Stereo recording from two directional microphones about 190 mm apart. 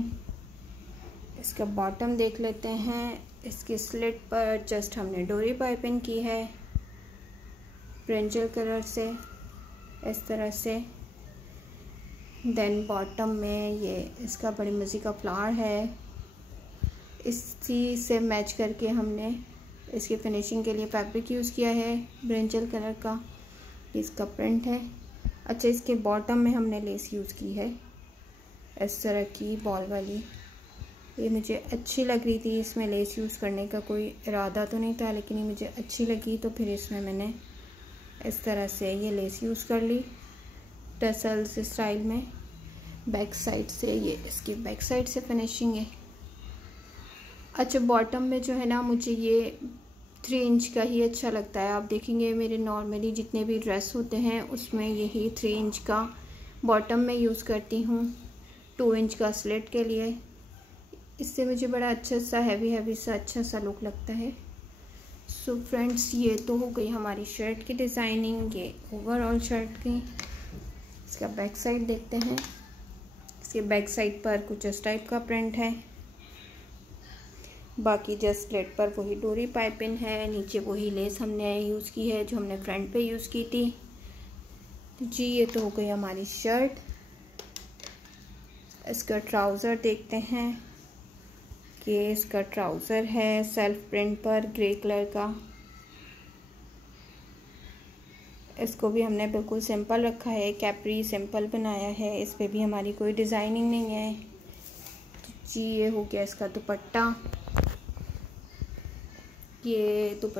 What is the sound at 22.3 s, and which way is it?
Speech, 10° right (ahead or behind).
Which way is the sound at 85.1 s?
5° right (ahead or behind).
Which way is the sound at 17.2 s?
15° right (ahead or behind).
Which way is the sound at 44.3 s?
15° right (ahead or behind).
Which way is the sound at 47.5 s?
10° right (ahead or behind).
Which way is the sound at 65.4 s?
5° right (ahead or behind).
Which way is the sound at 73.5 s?
10° right (ahead or behind).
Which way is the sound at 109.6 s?
Centre (ahead or behind).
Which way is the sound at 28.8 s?
15° right (ahead or behind).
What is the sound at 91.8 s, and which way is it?
A woman's voice, 10° right (ahead or behind).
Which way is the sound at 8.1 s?
10° right (ahead or behind).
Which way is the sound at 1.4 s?
15° right (ahead or behind).